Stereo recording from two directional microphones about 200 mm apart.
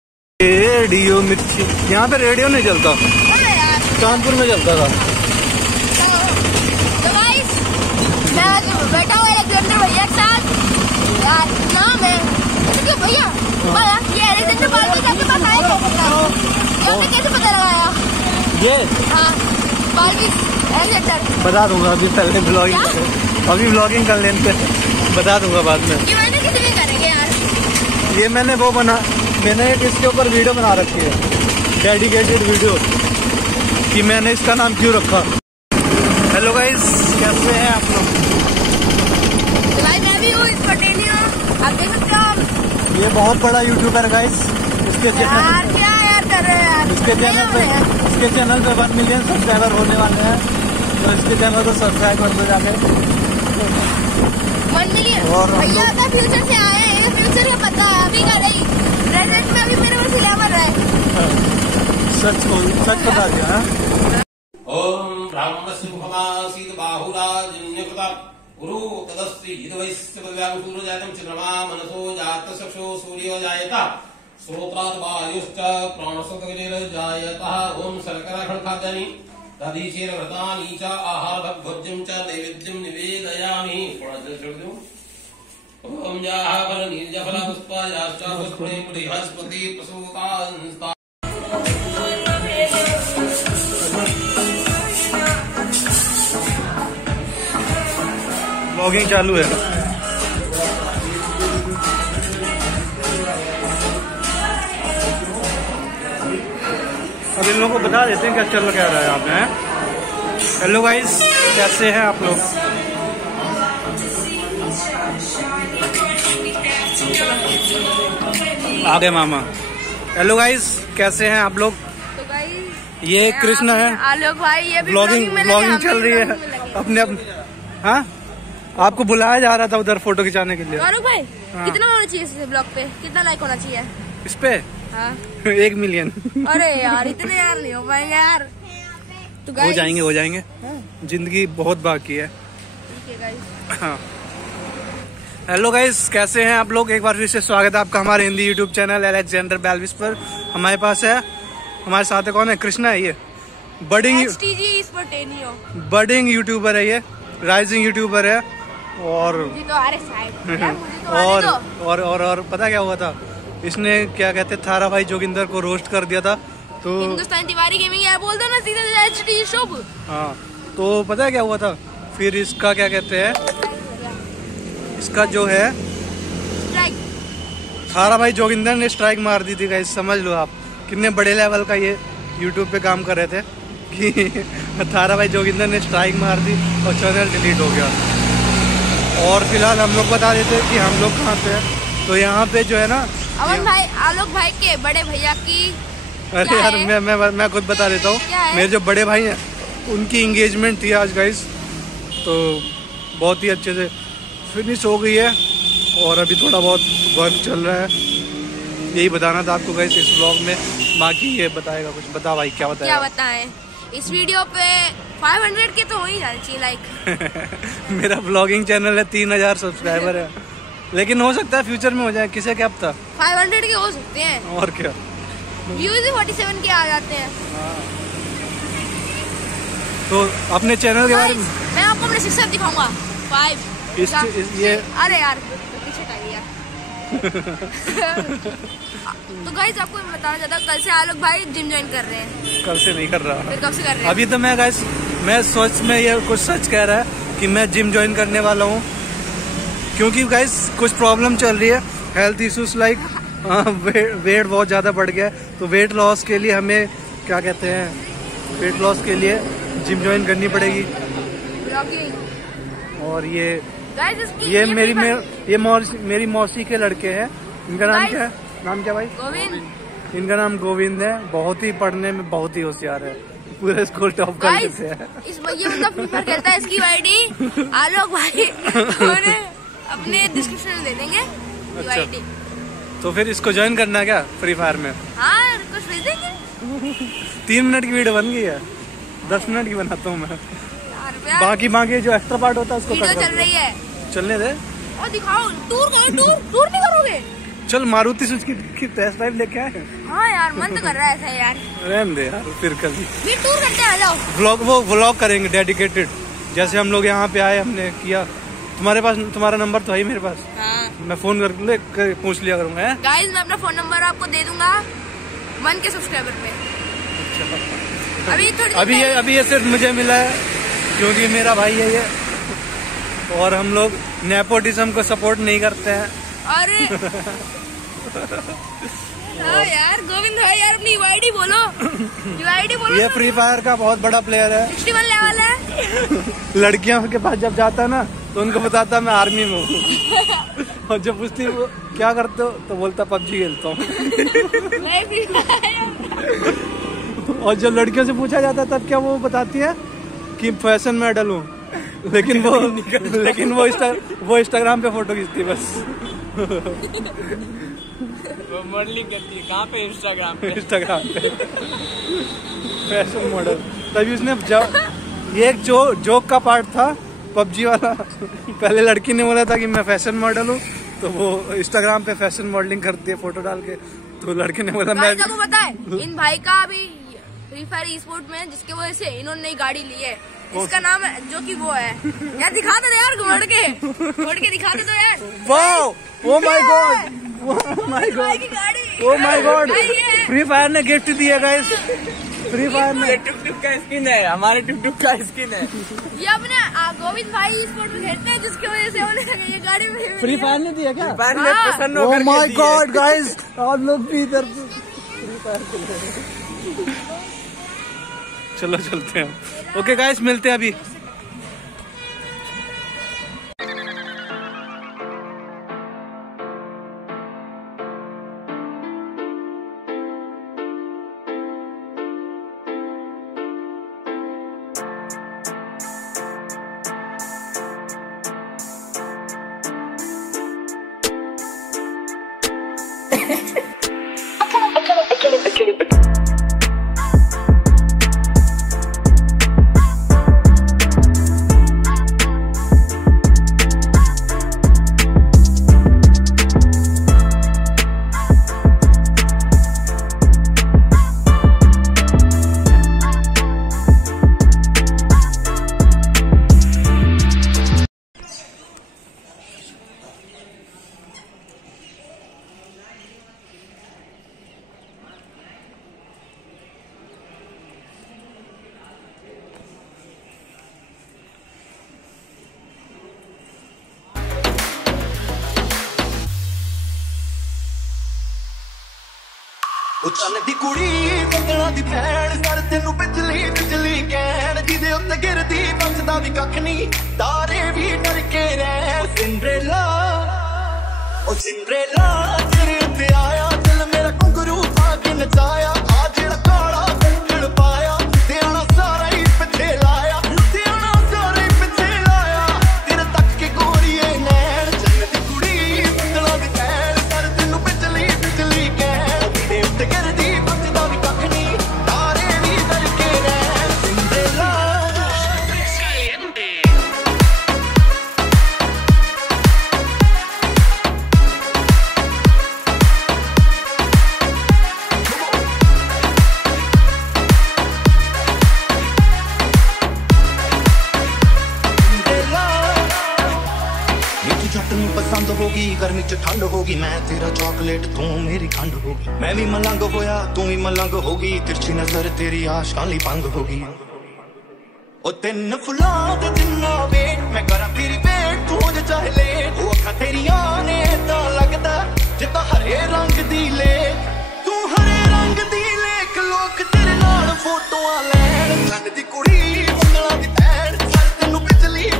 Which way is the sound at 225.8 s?
20° left (ahead or behind).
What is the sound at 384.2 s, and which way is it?
A woman's voice, 35° left (ahead or behind).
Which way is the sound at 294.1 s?
Centre (ahead or behind).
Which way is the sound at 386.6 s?
20° left (ahead or behind).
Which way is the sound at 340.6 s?
Centre (ahead or behind).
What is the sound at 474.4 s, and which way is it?
Music, centre (ahead or behind).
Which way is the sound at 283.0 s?
Centre (ahead or behind).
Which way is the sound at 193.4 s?
15° left (ahead or behind).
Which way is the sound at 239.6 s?
20° left (ahead or behind).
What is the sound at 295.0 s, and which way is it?
Speech, 15° left (ahead or behind).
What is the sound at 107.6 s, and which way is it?
Speech, 10° left (ahead or behind).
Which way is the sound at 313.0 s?
25° left (ahead or behind).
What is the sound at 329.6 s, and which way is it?
A woman's voice, 40° left (ahead or behind).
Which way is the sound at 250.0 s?
Centre (ahead or behind).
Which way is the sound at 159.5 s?
10° right (ahead or behind).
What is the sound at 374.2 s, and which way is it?
Speech, 5° right (ahead or behind).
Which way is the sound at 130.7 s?
25° right (ahead or behind).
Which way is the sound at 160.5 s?
Centre (ahead or behind).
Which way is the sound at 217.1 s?
5° right (ahead or behind).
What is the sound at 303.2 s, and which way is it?
Speech, 30° right (ahead or behind).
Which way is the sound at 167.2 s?
25° left (ahead or behind).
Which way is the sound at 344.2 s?
60° left (ahead or behind).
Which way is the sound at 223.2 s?
20° left (ahead or behind).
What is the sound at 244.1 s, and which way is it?
Speech, 5° right (ahead or behind).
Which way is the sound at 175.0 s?
5° right (ahead or behind).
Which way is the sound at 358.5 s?
30° left (ahead or behind).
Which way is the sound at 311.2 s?
5° left (ahead or behind).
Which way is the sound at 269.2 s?
10° left (ahead or behind).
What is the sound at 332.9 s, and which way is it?
Speech, 15° right (ahead or behind).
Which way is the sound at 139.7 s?
10° right (ahead or behind).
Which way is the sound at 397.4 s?
20° right (ahead or behind).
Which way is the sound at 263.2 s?
10° right (ahead or behind).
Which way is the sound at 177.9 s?
Centre (ahead or behind).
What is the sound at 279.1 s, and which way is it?
A woman's voice, 20° left (ahead or behind).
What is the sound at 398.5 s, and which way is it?
A woman's voice, 5° right (ahead or behind).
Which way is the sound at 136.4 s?
25° right (ahead or behind).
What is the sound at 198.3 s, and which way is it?
Speech, 20° left (ahead or behind).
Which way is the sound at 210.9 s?
Centre (ahead or behind).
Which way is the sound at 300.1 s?
5° right (ahead or behind).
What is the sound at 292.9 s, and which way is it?
Speech, 20° left (ahead or behind).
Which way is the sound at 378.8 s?
5° right (ahead or behind).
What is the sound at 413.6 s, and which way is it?
Music, centre (ahead or behind).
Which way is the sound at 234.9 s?
15° left (ahead or behind).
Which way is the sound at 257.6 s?
10° right (ahead or behind).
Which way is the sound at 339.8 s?
25° left (ahead or behind).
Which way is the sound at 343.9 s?
20° left (ahead or behind).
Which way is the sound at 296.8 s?
20° right (ahead or behind).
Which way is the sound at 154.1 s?
15° right (ahead or behind).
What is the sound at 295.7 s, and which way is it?
Speech, 45° left (ahead or behind).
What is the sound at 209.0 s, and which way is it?
Speech, centre (ahead or behind).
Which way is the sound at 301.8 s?
10° right (ahead or behind).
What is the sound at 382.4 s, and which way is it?
A woman's voice, 10° left (ahead or behind).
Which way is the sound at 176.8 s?
25° left (ahead or behind).